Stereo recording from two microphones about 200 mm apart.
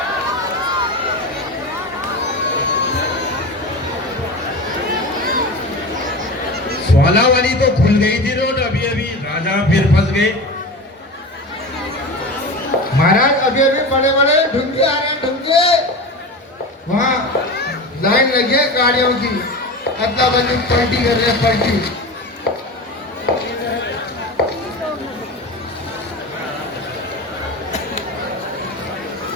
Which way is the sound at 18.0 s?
50° left (ahead or behind).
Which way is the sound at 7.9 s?
55° left (ahead or behind).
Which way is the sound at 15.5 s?
25° left (ahead or behind).